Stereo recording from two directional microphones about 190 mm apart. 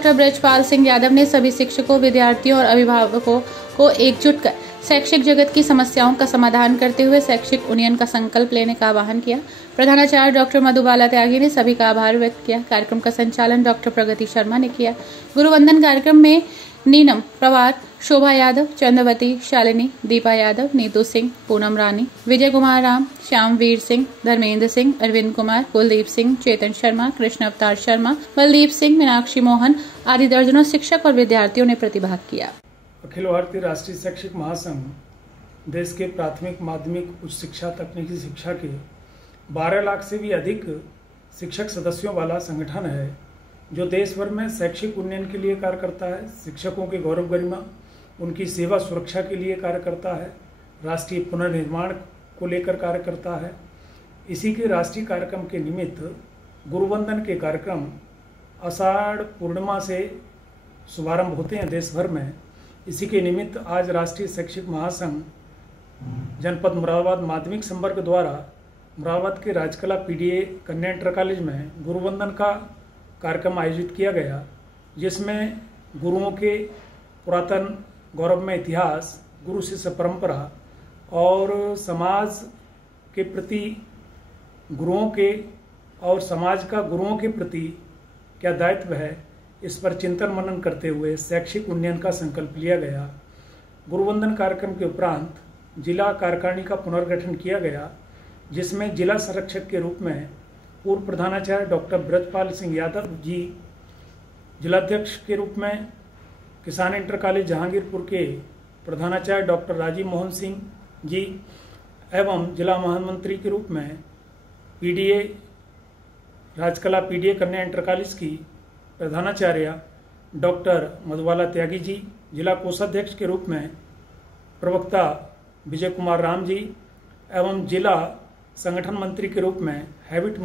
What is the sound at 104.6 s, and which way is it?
Speech, 10° right (ahead or behind).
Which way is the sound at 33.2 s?
5° right (ahead or behind).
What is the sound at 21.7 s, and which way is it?
A woman's voice, 20° right (ahead or behind).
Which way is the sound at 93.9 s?
5° right (ahead or behind).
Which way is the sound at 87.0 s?
5° right (ahead or behind).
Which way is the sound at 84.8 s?
10° right (ahead or behind).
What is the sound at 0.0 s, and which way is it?
A woman's voice, 20° right (ahead or behind).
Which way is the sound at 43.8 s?
Centre (ahead or behind).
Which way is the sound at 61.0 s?
5° right (ahead or behind).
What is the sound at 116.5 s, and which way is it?
A man's voice, 10° right (ahead or behind).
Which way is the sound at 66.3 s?
5° right (ahead or behind).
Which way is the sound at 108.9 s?
5° right (ahead or behind).